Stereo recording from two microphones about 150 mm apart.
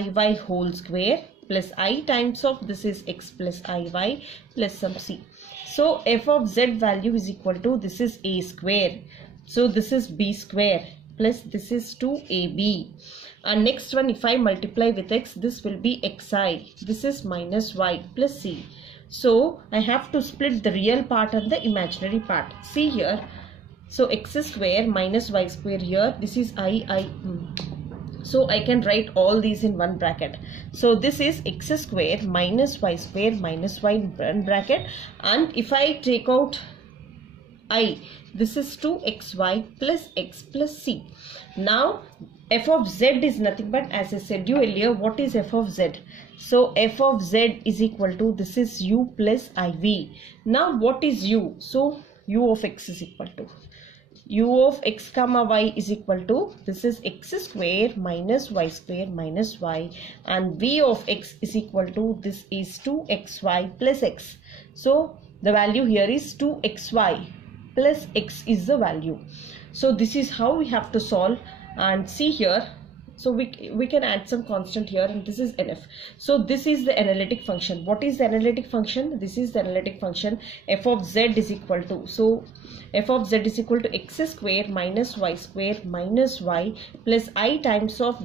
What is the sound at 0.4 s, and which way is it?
A woman's voice, 45° left (ahead or behind).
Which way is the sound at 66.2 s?
55° left (ahead or behind).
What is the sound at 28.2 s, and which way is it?
A woman's voice, 40° left (ahead or behind).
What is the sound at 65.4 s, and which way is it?
Speech, 55° left (ahead or behind).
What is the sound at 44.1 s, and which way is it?
Speech, 40° left (ahead or behind).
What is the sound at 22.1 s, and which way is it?
A woman's voice, 45° left (ahead or behind).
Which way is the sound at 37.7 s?
40° left (ahead or behind).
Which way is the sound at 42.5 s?
50° left (ahead or behind).